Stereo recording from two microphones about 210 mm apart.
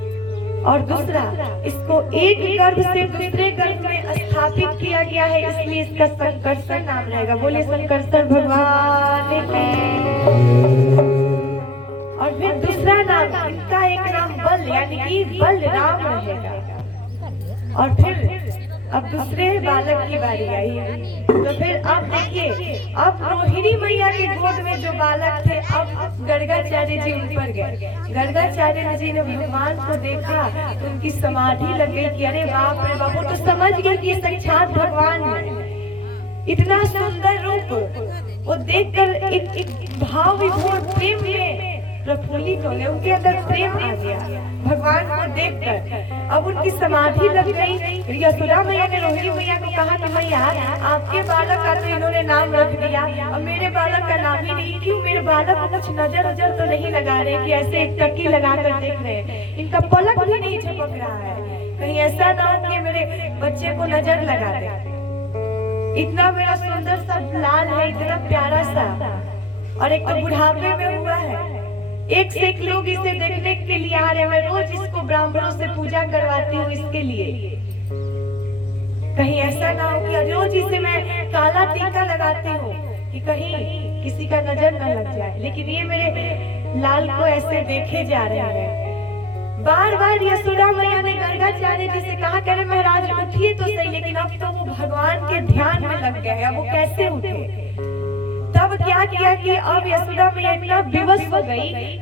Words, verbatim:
और दूसरा, इसको एक गर्भ से दूसरे गर्भ में स्थापित किया गया है, इसलिए इसका संकर्षण नाम रहेगा। बोले संकर्षण भगवान की। और फिर दूसरा नाम, इसका एक नाम बल यानी कि बलराम रहेगा। और फिर अब दूसरे बालक की बारी आई, तो फिर अब देखिए, अब रोहिणी मैया के गोद में जो बालक थे, अब गर्गाचार्य जी उन पर गए। गर्गाचार्य जी ने भगवान को देखा तो उनकी समाधि लग गई कि अरे बाप रे बाप, तो समझ गए कि साक्षात भगवान है। इतना सुंदर रूप वो देखकर एक, एक भाव विभोर प्रेम में प्रफुल्लित हो गए, उनके अंदर प्रेम आ गया भगवान को देखकर। अब उनकी समाधि लग गई। यशोदा मैया ने रोहिणी मैया को कहा कि मैया, आपके बालक का तो इन्होंने नाम रख दिया और मेरे बालक का नाम ही नहीं, क्यों मेरे बालक को कुछ नजर नजर तो नहीं लगा रहे कि ऐसे एक टकी लगा कर देख रहे हैं, इनका पलक भी नहीं झपक रहा है, कहीं ऐसा ना हो कि मेरे बच्चे को नजर लगा दे। इतना मेरा सुंदर सा लाल है, इतना प्यारा सा, और एक तो बुढ़ापे में हुआ है। एक से एक लोग इसे देखने के लिए आ रहे हैं। मैं रोज इसको ब्राह्मणों से पूजा करवाती हूँ इसके लिए, कहीं ऐसा ना हो कि रोज इसे मैं काला टीका लगाती हूँ कि कहीं किसी का नजर न लग जाए, लेकिन ये मेरे लाल को ऐसे देखे जा रहे हैं। बार बार यशोदा मैया ने गर्गाचार्य जी से कहा, करे महाराज उठिए तो सही, लेकिन अब तो वो भगवान के ध्यान में लग गए हैं, वो कैसे उठे। तब क्या किया कि अब यशोदा मैया इतना विवश हो गई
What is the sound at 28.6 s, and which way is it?
A woman's voice, 25° left (ahead or behind).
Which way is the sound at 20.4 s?
25° left (ahead or behind).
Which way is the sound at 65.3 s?
30° left (ahead or behind).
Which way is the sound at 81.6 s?
25° left (ahead or behind).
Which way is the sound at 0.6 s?
25° left (ahead or behind).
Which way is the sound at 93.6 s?
5° right (ahead or behind).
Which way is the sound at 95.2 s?
25° left (ahead or behind).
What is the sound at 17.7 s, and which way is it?
Music, 25° left (ahead or behind).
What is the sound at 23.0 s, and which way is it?
A woman's voice, 30° left (ahead or behind).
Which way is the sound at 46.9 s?
25° left (ahead or behind).